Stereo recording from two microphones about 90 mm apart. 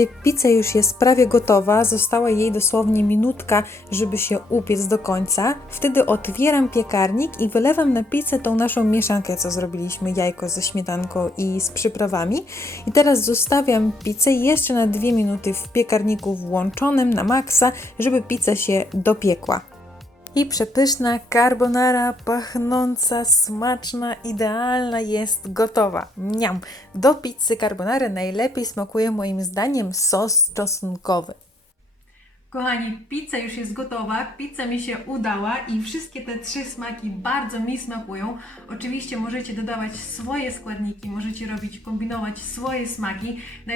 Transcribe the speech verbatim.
Pizza już jest prawie gotowa, została jej dosłownie minutka, żeby się upiec do końca. Wtedy otwieram piekarnik i wylewam na pizzę tą naszą mieszankę, co zrobiliśmy, jajko ze śmietanką i z przyprawami. I teraz zostawiam pizzę jeszcze na dwie minuty w piekarniku włączonym na maksa, żeby pizza się dopiekła. I przepyszna carbonara, pachnąca, smaczna, idealna jest gotowa. Miam! Do pizzy carbonary najlepiej smakuje moim zdaniem sos czosnkowy. Kochani, pizza już jest gotowa, pizza mi się udała i wszystkie te trzy smaki bardzo mi smakują. Oczywiście możecie dodawać swoje składniki, możecie robić, kombinować swoje smaki.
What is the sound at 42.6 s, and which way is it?
A woman's voice, centre (ahead or behind).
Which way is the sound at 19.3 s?
45° left (ahead or behind).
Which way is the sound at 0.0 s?
35° left (ahead or behind).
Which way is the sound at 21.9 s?
40° left (ahead or behind).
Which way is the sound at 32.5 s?
20° left (ahead or behind).